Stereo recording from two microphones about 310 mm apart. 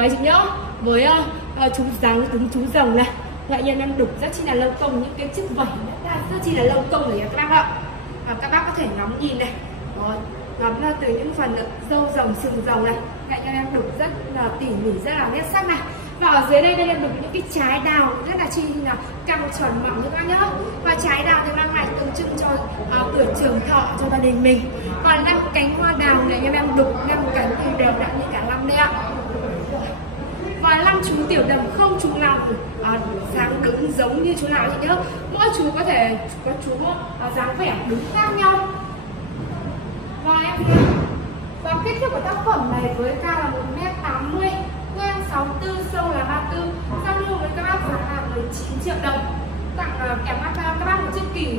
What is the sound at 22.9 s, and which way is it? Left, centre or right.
A woman's voice, right.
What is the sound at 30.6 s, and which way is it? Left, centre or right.
A woman's voice, right.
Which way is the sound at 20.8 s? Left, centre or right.
Right.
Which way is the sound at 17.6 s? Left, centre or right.
Right.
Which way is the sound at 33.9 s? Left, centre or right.
Right.